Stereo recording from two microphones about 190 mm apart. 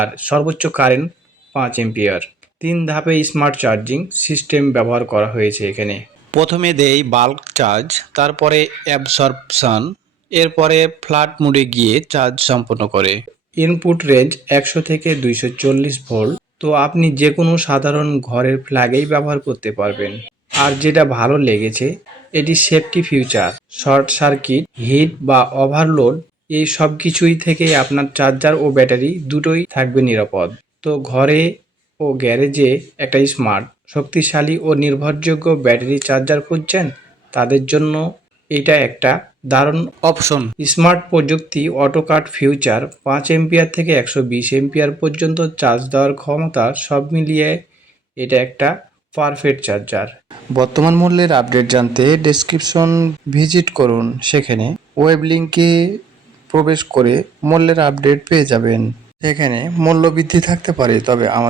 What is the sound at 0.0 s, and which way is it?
Speech, 5° right (ahead or behind).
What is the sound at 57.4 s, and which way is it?
Speech, 15° right (ahead or behind).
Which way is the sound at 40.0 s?
15° right (ahead or behind).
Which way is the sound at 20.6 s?
5° right (ahead or behind).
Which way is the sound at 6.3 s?
35° right (ahead or behind).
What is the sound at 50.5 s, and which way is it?
Speech, 20° right (ahead or behind).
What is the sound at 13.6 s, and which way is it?
Speech, 10° right (ahead or behind).